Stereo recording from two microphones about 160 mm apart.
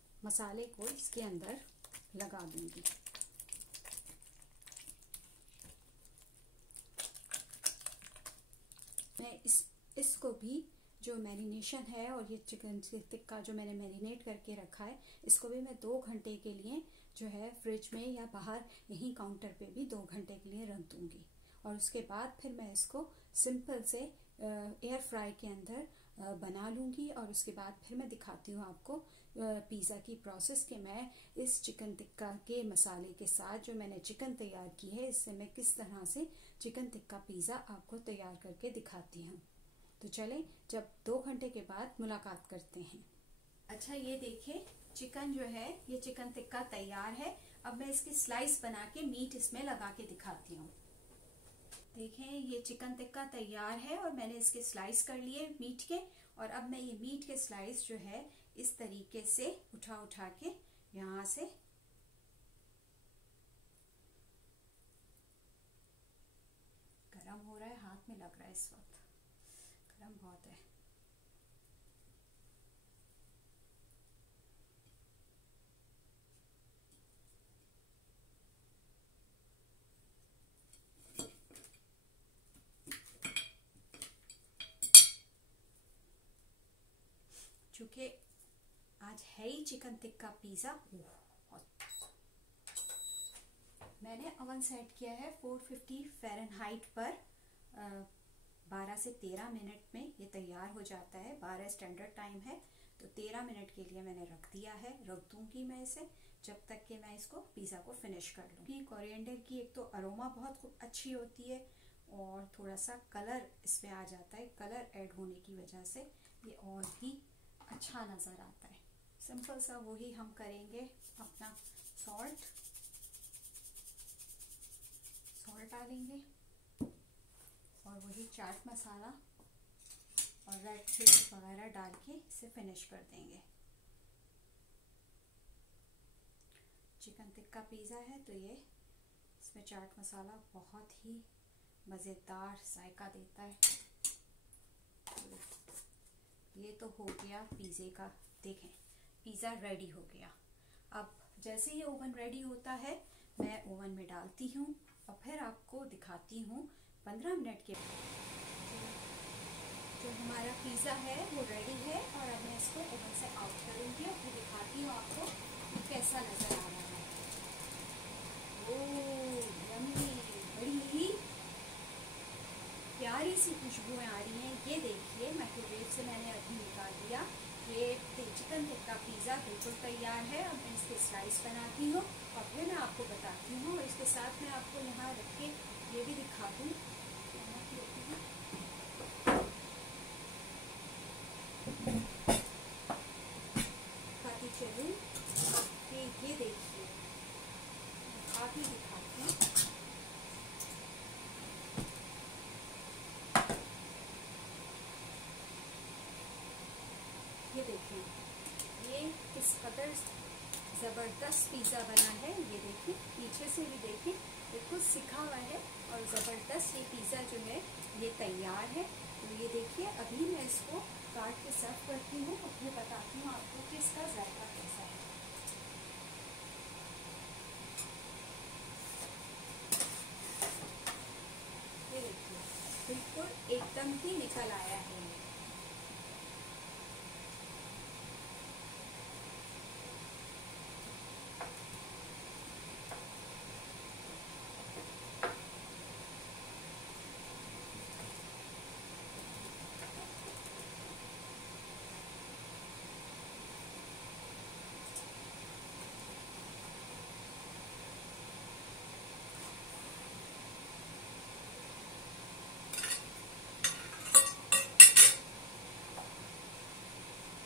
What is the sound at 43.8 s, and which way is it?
A woman's voice, centre (ahead or behind).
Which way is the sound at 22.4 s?
25° right (ahead or behind).